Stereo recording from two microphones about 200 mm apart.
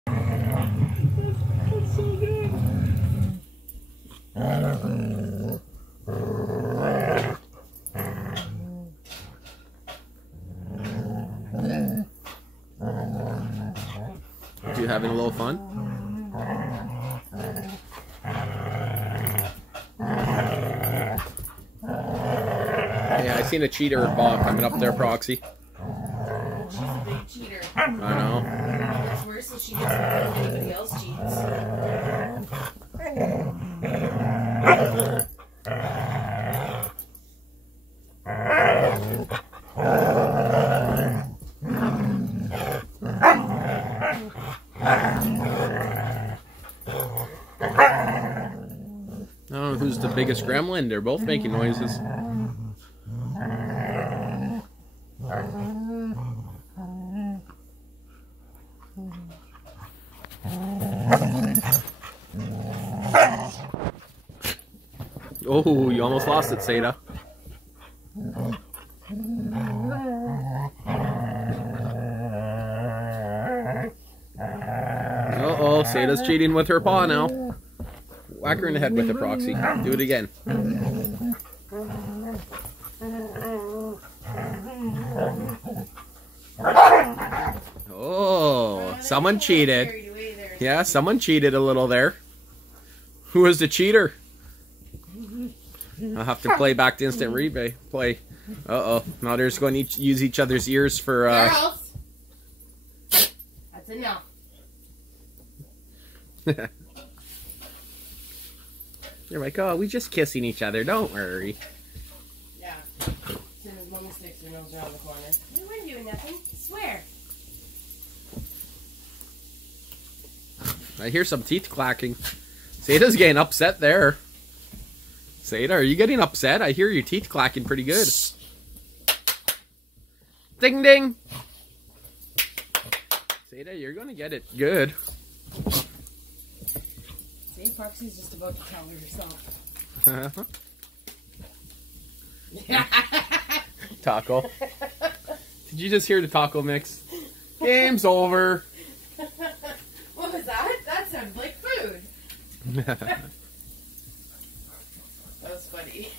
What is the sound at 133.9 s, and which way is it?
Speech, centre (ahead or behind).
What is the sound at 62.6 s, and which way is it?
Dog, 20° right (ahead or behind).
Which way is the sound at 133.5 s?
5° left (ahead or behind).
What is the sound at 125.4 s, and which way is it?
Speech, centre (ahead or behind).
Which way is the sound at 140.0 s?
Centre (ahead or behind).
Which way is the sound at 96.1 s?
5° right (ahead or behind).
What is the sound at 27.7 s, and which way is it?
Speech, centre (ahead or behind).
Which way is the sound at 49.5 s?
Centre (ahead or behind).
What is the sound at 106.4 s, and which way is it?
Speech, centre (ahead or behind).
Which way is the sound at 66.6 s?
10° right (ahead or behind).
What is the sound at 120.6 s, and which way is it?
Speech, centre (ahead or behind).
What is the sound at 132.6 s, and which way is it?
Clapping, 40° left (ahead or behind).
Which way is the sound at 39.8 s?
10° right (ahead or behind).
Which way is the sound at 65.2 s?
5° left (ahead or behind).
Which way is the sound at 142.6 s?
60° left (ahead or behind).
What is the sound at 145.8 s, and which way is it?
Speech, 5° left (ahead or behind).